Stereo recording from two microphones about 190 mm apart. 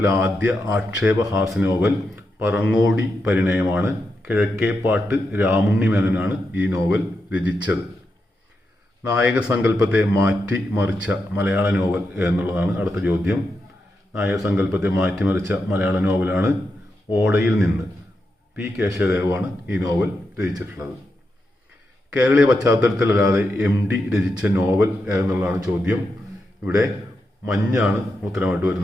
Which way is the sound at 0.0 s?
10° right (ahead or behind).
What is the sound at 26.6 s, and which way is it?
Speech, 15° right (ahead or behind).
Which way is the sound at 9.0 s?
10° right (ahead or behind).